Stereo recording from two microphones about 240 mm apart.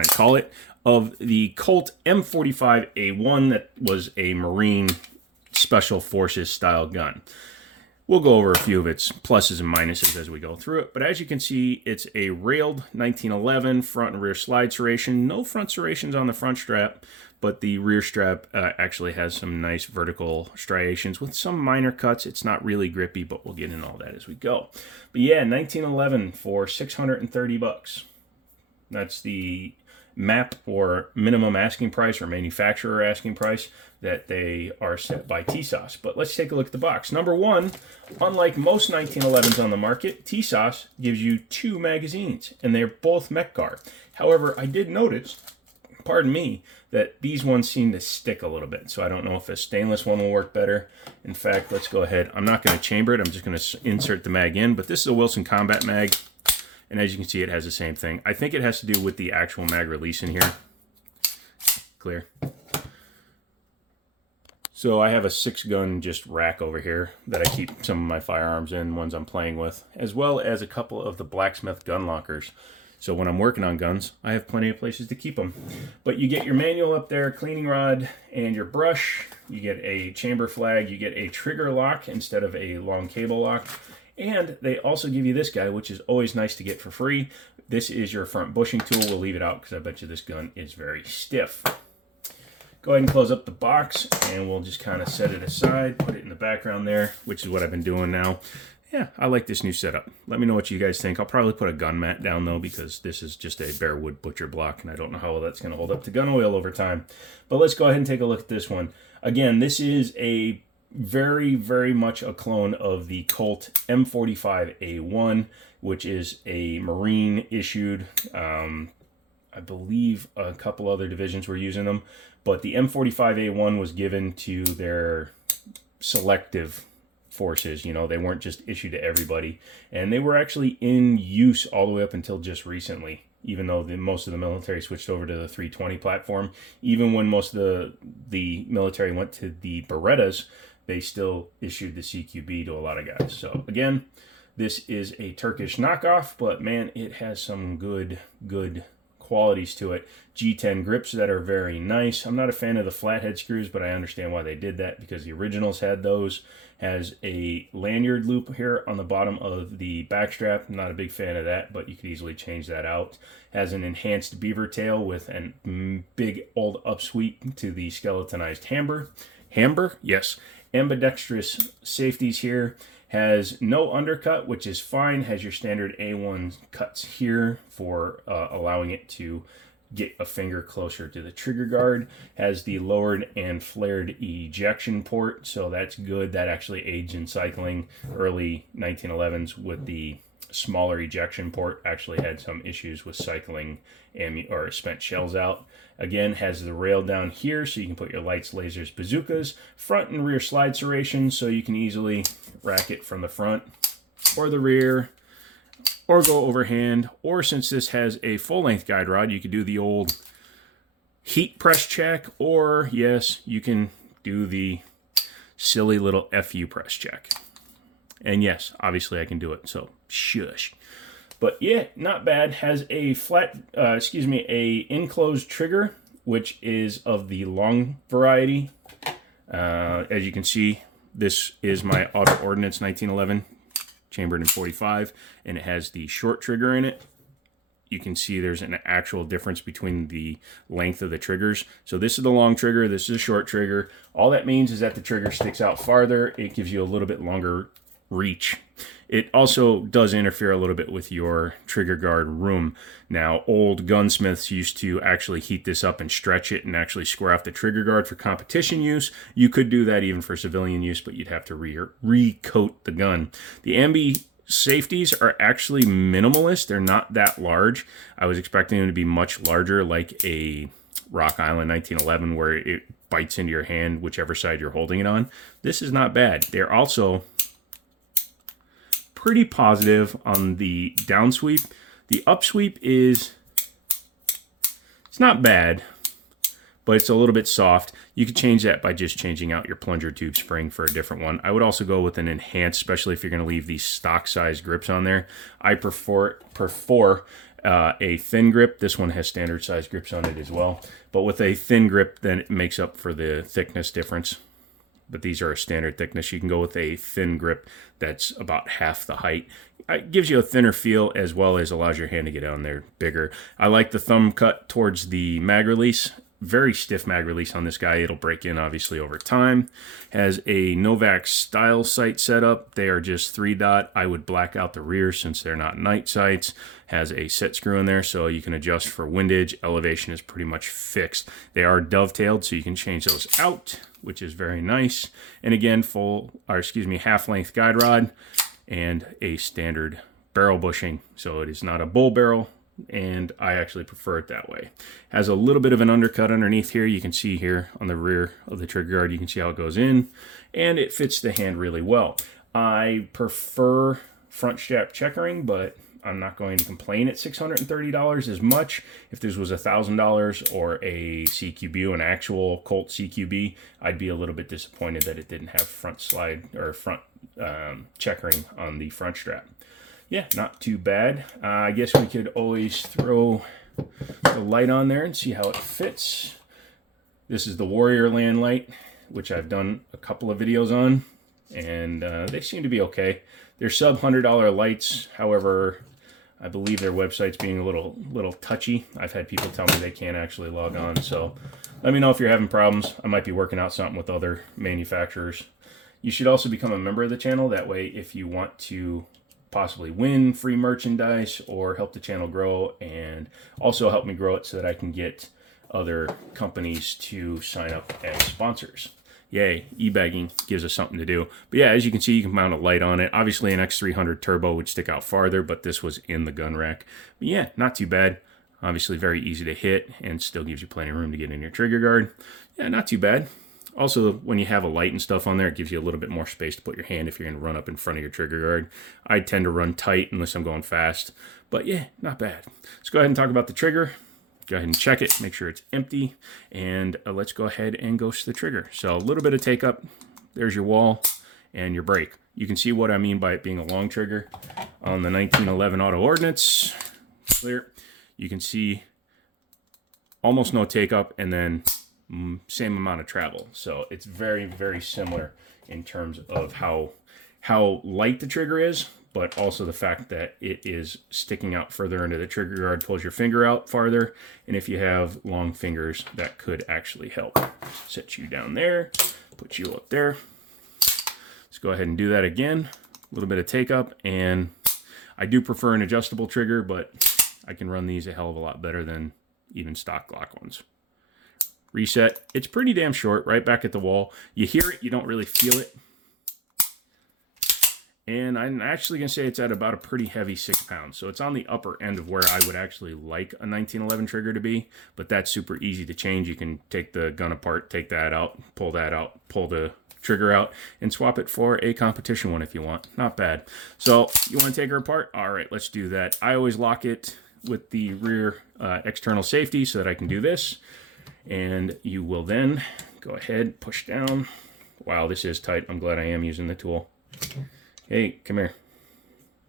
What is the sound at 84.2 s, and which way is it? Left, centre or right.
Speech, right.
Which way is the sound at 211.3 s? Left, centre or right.
Right.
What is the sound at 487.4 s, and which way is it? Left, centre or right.
Scissors, right.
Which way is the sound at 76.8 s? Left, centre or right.
Right.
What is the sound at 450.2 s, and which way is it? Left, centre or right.
Speech, right.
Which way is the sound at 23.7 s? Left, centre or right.
Right.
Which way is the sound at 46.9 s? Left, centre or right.
Right.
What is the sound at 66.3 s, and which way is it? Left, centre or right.
Speech, right.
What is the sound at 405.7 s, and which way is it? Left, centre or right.
Speech, right.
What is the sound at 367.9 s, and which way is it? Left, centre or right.
Speech, right.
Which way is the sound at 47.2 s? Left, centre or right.
Right.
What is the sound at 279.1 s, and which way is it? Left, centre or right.
Speech, right.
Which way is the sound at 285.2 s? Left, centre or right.
Right.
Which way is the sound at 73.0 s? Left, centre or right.
Right.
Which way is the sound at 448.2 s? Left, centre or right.
Right.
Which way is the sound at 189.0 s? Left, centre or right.
Right.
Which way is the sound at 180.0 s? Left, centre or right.
Right.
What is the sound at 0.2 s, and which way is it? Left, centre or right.
Speech, right.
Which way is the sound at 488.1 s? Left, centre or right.
Right.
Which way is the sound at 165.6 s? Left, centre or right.
Right.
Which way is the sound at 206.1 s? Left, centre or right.
Right.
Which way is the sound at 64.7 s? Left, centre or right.
Right.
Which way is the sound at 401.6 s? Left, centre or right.
Right.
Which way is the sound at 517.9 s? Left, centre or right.
Right.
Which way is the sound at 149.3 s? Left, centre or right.
Right.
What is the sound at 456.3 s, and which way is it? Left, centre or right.
Speech, right.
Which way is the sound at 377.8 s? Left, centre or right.
Right.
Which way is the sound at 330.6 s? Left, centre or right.
Right.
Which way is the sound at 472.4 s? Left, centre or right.
Right.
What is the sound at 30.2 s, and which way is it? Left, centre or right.
Speech, right.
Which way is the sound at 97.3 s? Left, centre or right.
Right.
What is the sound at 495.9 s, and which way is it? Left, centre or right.
Speech, right.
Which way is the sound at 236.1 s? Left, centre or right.
Right.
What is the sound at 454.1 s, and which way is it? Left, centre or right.
Speech, right.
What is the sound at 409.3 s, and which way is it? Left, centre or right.
Speech, right.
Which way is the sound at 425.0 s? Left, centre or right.
Right.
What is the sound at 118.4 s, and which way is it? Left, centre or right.
Speech, right.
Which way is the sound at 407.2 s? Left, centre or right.
Right.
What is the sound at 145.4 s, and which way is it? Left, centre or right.
Speech, right.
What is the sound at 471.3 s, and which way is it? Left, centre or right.
Speech, right.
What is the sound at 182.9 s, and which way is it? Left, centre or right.
Speech, right.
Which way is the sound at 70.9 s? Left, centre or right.
Centre.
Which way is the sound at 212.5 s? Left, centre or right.
Right.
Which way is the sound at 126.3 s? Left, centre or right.
Right.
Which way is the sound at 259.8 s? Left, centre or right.
Right.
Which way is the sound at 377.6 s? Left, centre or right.
Right.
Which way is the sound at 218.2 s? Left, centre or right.
Right.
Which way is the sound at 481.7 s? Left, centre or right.
Right.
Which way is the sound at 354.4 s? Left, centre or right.
Right.